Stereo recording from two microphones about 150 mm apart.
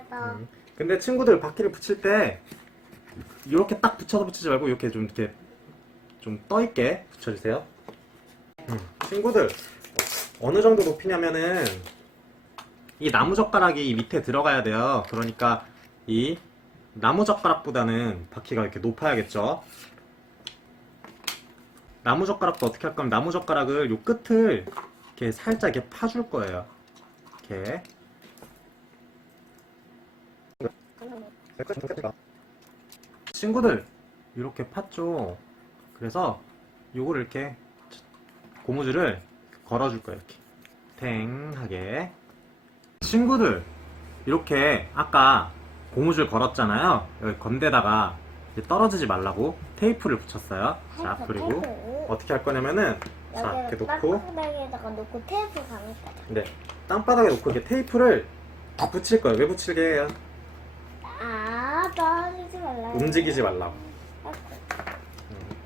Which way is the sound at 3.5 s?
10° left (ahead or behind).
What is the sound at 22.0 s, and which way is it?
Speech, 5° left (ahead or behind).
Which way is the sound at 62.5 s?
15° right (ahead or behind).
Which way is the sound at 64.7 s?
Centre (ahead or behind).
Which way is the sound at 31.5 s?
20° left (ahead or behind).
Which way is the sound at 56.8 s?
25° left (ahead or behind).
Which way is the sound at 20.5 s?
40° left (ahead or behind).